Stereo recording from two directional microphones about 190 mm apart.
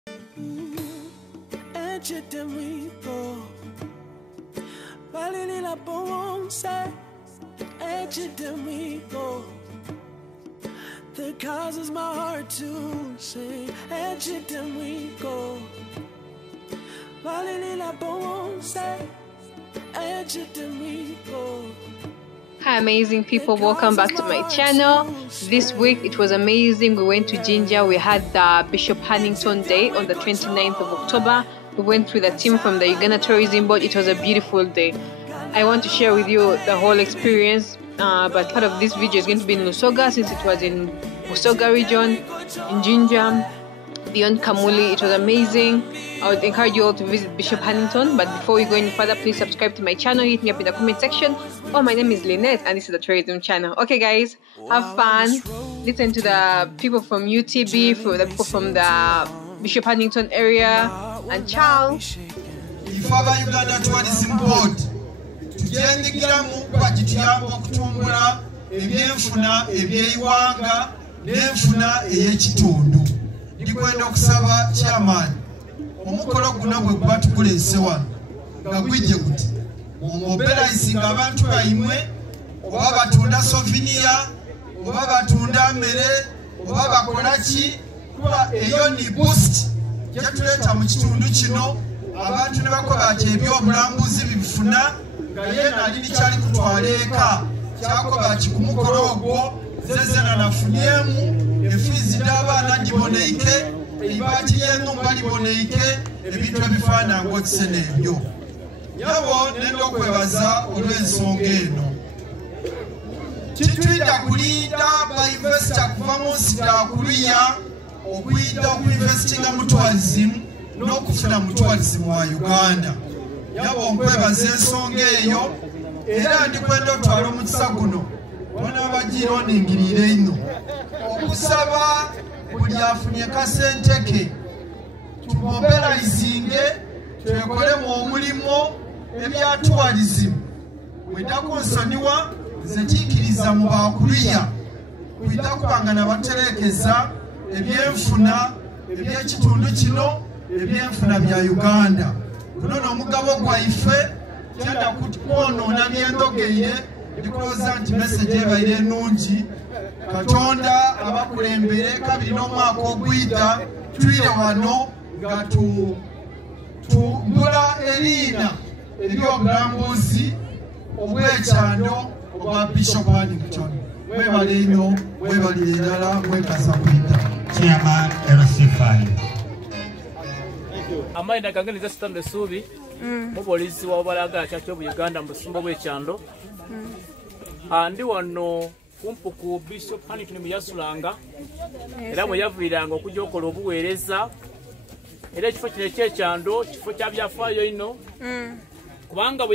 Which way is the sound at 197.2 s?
15° left (ahead or behind).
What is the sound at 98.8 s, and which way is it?
A man's voice, 20° right (ahead or behind).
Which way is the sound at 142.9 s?
15° left (ahead or behind).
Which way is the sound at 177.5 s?
15° right (ahead or behind).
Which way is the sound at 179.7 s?
40° right (ahead or behind).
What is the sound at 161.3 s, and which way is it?
A man's voice, 15° right (ahead or behind).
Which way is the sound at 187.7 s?
15° right (ahead or behind).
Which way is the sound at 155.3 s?
15° right (ahead or behind).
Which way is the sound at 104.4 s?
15° left (ahead or behind).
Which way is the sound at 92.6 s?
20° right (ahead or behind).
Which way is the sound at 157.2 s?
15° left (ahead or behind).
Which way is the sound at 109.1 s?
20° right (ahead or behind).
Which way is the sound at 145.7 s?
15° right (ahead or behind).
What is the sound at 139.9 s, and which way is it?
Speech, 15° left (ahead or behind).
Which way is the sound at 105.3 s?
25° right (ahead or behind).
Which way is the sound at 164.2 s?
20° right (ahead or behind).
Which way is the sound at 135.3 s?
20° left (ahead or behind).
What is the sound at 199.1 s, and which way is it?
Speech, 35° left (ahead or behind).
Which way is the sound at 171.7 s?
15° left (ahead or behind).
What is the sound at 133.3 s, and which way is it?
Speech, 15° right (ahead or behind).